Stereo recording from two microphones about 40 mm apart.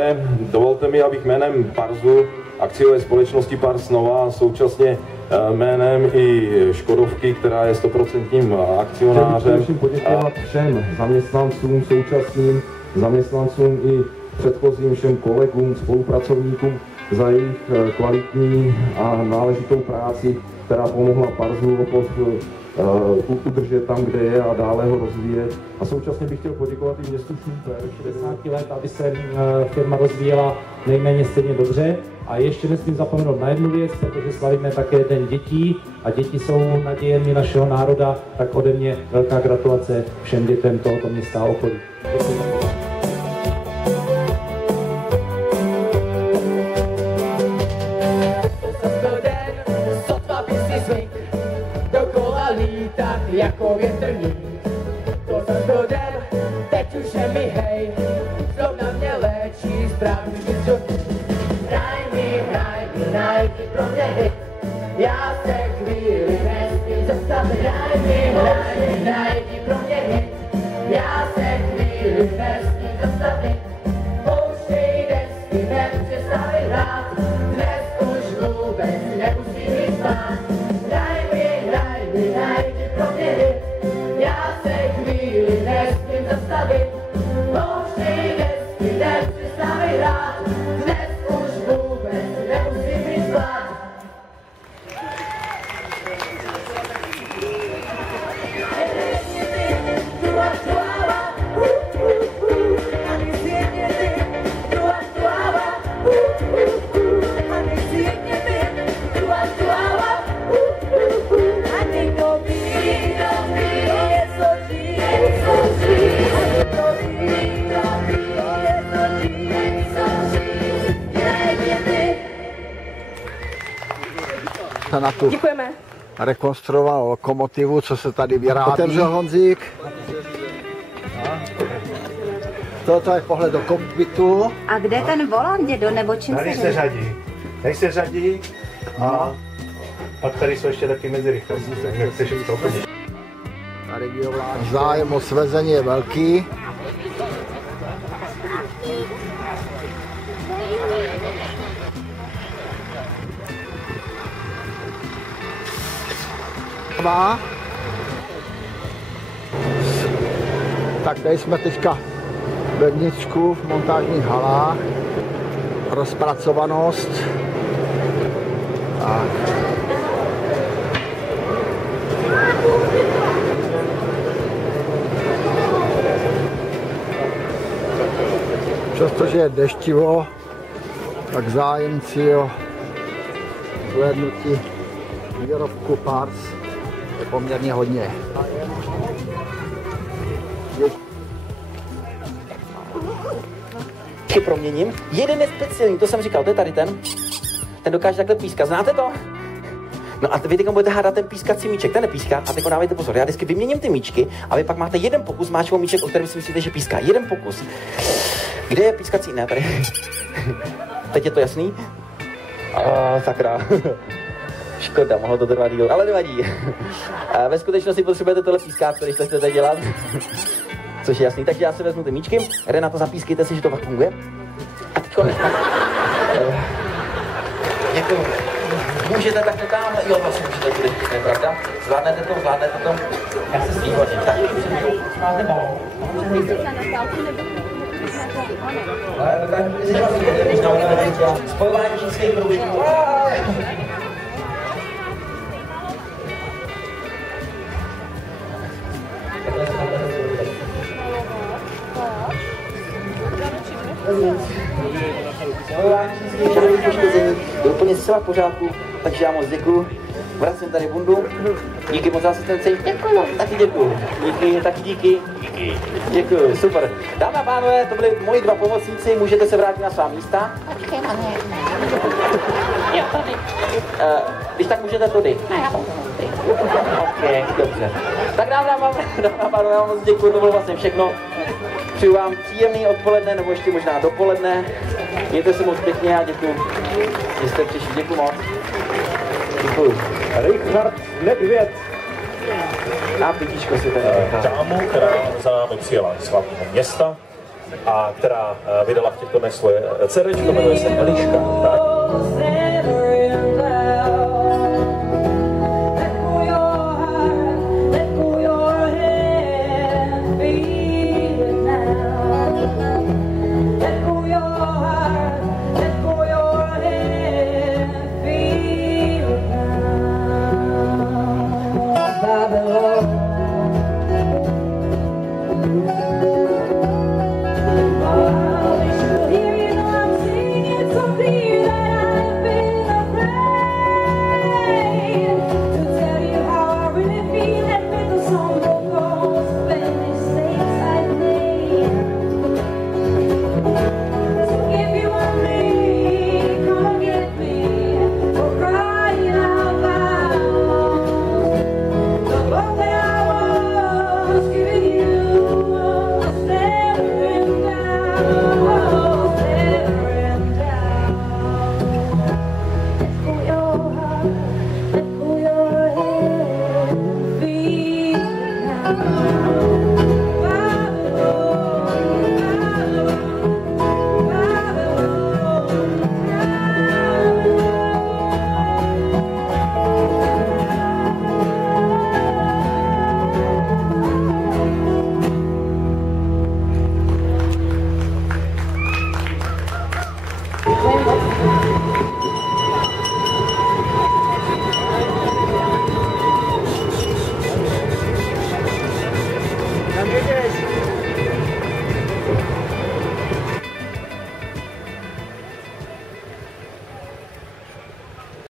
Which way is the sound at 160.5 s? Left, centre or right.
Centre.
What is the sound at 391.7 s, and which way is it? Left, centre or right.
Music, centre.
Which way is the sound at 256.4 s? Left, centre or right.
Centre.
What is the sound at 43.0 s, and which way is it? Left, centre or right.
Music, centre.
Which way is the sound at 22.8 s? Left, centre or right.
Centre.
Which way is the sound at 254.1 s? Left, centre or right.
Centre.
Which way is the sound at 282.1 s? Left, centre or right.
Centre.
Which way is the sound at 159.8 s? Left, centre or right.
Left.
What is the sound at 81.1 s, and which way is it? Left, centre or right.
Music, centre.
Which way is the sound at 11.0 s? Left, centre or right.
Centre.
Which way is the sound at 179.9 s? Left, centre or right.
Centre.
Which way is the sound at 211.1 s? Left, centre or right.
Centre.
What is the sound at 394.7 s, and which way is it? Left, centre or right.
Wind chime, centre.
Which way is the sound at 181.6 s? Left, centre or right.
Centre.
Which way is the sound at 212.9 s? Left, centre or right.
Right.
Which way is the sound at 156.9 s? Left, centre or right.
Centre.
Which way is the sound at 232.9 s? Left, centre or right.
Centre.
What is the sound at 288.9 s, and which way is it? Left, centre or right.
Run, centre.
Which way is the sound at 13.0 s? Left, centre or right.
Centre.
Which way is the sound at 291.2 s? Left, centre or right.
Centre.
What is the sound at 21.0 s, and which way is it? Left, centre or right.
Speech, centre.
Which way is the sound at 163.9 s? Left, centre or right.
Centre.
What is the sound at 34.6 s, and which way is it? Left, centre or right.
Speech, left.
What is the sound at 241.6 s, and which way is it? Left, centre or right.
A man's voice, centre.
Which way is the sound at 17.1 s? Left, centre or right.
Centre.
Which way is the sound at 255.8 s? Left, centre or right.
Centre.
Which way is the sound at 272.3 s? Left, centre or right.
Centre.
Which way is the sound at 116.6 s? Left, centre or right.
Left.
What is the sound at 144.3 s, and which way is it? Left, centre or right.
Speech, centre.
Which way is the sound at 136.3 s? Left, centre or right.
Centre.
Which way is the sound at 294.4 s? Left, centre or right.
Centre.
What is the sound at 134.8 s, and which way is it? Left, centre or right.
Speech, left.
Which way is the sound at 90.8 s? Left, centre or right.
Centre.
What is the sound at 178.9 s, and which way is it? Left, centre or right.
Speech, centre.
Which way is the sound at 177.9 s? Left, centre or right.
Centre.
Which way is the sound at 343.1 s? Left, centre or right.
Centre.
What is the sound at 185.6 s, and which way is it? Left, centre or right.
Speech, centre.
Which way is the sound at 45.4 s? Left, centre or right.
Right.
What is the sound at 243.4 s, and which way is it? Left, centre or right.
Chatter, centre.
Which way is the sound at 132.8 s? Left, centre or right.
Centre.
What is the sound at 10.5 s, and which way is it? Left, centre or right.
Speech, centre.